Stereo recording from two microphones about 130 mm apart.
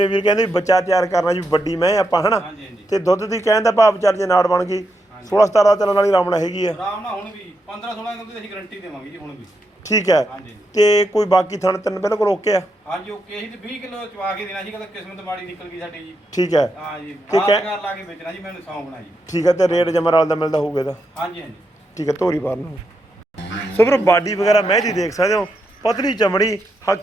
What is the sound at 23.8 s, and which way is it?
A man's voice, 20° left (ahead or behind).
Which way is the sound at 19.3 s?
30° left (ahead or behind).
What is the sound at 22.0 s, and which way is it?
A man's voice, 25° left (ahead or behind).